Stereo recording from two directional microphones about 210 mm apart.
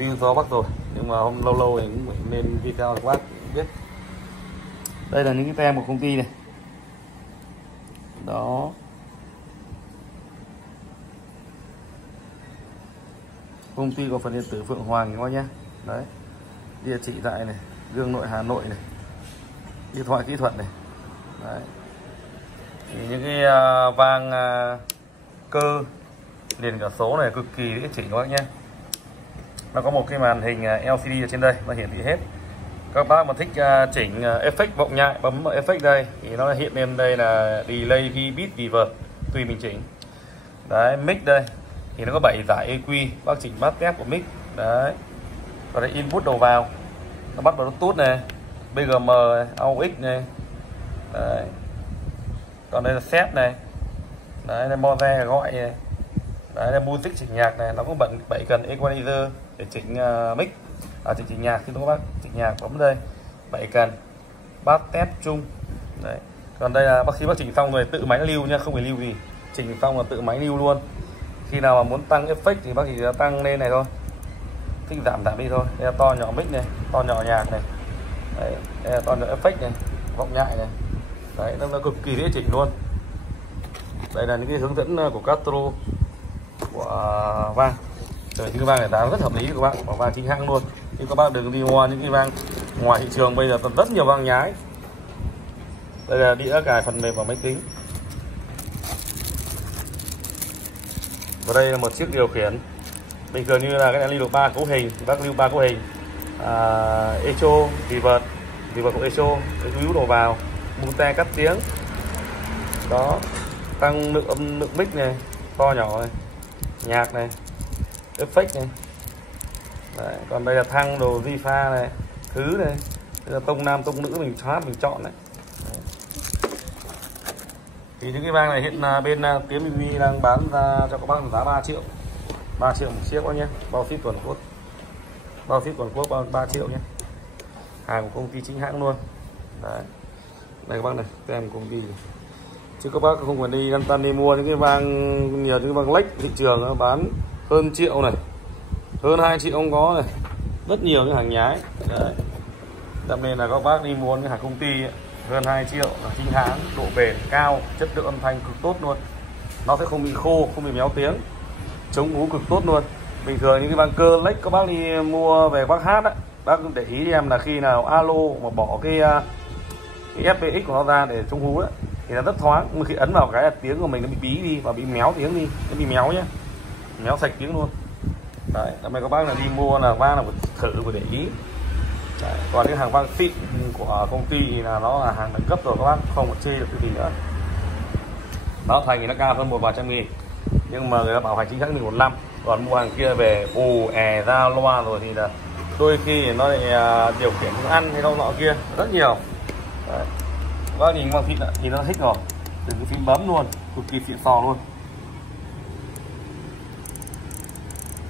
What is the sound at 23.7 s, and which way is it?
Speech, 20° right (ahead or behind).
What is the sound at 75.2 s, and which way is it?
Speech, 5° right (ahead or behind).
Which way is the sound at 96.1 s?
10° right (ahead or behind).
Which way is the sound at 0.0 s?
15° right (ahead or behind).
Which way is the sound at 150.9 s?
30° right (ahead or behind).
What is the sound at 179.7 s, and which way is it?
A man's voice, 15° right (ahead or behind).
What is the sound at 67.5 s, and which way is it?
A man's voice, 5° right (ahead or behind).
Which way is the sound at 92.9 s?
15° right (ahead or behind).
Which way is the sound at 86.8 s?
10° right (ahead or behind).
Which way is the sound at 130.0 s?
15° right (ahead or behind).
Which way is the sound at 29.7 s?
15° right (ahead or behind).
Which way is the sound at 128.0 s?
60° right (ahead or behind).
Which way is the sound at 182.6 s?
15° right (ahead or behind).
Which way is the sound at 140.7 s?
15° right (ahead or behind).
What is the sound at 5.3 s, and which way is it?
Speech, 10° right (ahead or behind).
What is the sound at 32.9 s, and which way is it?
Speech, 10° right (ahead or behind).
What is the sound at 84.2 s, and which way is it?
Speech, 15° right (ahead or behind).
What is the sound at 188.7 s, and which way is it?
A man's voice, 15° right (ahead or behind).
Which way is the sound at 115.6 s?
10° right (ahead or behind).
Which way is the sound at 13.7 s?
10° right (ahead or behind).